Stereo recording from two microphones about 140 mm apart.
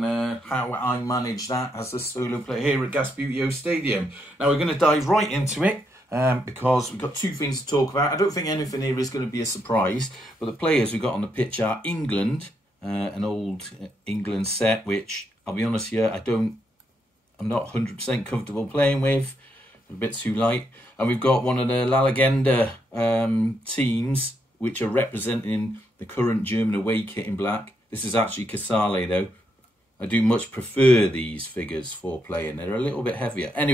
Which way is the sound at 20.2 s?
10° left (ahead or behind).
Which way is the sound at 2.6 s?
10° right (ahead or behind).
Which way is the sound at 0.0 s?
Centre (ahead or behind).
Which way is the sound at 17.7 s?
5° left (ahead or behind).